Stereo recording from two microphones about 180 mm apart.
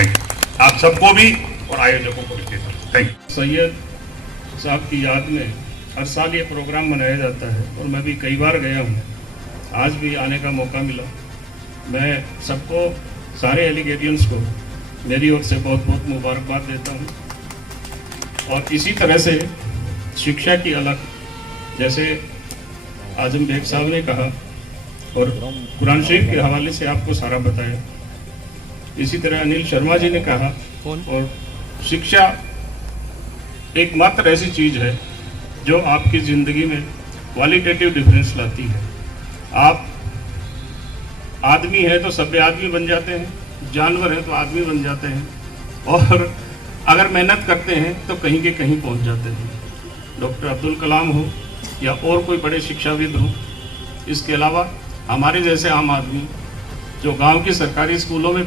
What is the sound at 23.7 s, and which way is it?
A man's voice, 55° left (ahead or behind).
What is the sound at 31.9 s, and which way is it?
A man's voice, 45° left (ahead or behind).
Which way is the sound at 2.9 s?
60° left (ahead or behind).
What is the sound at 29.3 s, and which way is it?
A man's voice, 50° left (ahead or behind).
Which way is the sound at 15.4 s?
45° left (ahead or behind).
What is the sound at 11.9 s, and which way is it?
A man's voice, 50° left (ahead or behind).